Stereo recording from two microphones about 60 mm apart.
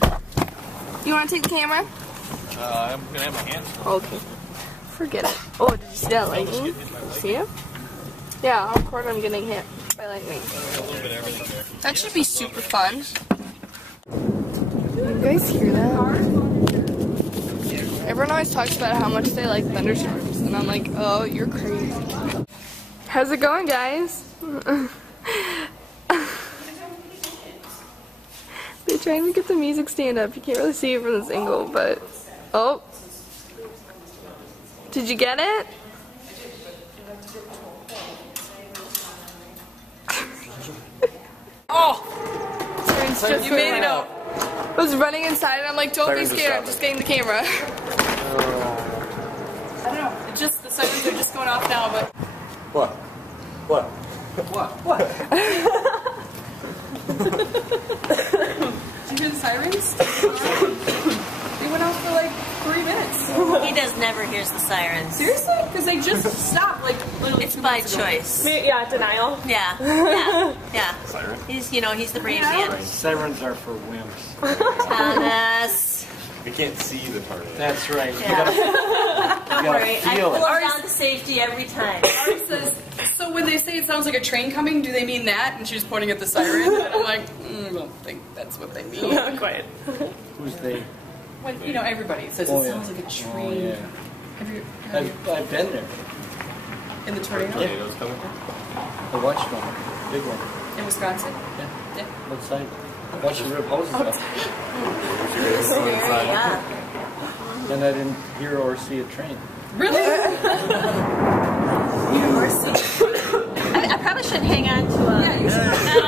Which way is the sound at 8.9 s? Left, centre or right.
Centre.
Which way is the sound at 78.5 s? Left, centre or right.
Right.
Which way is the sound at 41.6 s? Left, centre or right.
Centre.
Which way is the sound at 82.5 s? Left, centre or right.
Left.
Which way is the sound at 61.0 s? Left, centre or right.
Centre.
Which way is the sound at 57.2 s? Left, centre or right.
Right.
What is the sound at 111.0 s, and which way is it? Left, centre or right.
Thunder, centre.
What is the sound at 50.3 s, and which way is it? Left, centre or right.
Music, right.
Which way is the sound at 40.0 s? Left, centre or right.
Centre.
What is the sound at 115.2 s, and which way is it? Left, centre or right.
Speech, right.